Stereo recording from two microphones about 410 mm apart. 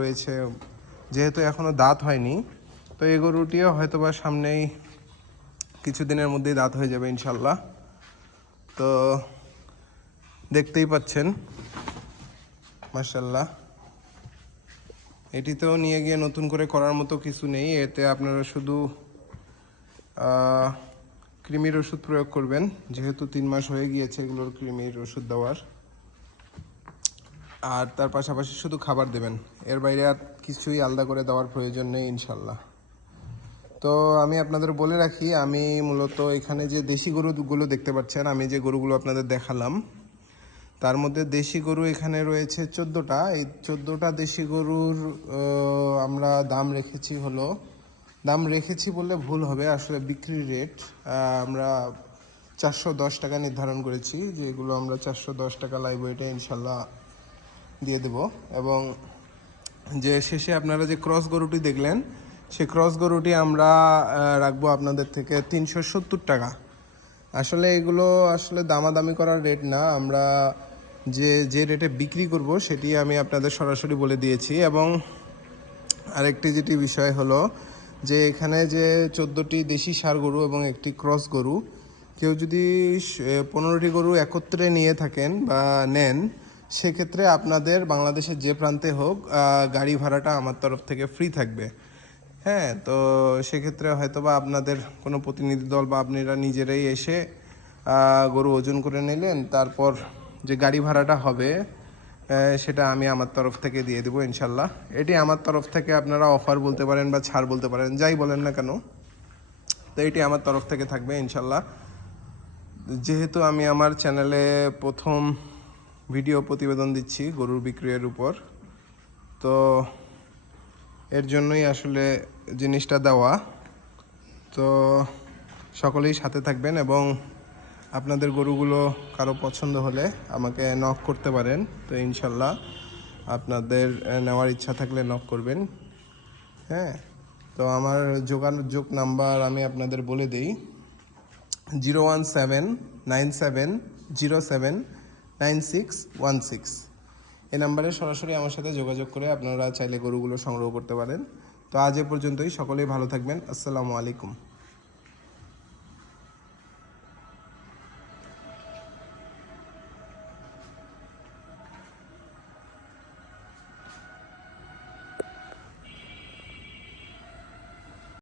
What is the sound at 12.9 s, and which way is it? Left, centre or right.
A man's voice, centre.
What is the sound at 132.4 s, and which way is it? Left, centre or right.
A man's voice, centre.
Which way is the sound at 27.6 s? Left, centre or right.
Centre.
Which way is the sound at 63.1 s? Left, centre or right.
Centre.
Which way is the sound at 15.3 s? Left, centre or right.
Centre.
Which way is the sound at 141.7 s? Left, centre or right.
Centre.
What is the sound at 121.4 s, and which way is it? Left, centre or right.
A man's voice, centre.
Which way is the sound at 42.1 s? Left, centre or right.
Centre.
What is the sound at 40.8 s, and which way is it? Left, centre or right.
A man's voice, centre.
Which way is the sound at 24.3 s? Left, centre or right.
Left.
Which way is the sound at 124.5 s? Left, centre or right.
Centre.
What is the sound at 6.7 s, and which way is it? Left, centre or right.
A man's voice, centre.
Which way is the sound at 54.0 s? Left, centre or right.
Centre.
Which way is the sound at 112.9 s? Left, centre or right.
Centre.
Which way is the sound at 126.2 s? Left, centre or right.
Centre.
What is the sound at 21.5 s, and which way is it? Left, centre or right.
Speech, centre.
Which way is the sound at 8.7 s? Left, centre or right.
Centre.